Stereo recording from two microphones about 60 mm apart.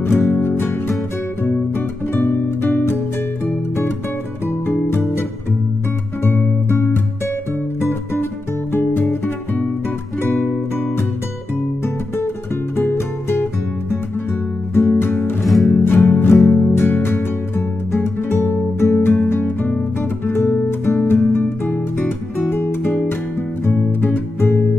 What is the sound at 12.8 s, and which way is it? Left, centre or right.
Music, left.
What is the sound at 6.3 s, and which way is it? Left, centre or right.
Music, left.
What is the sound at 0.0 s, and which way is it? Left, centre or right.
Music, left.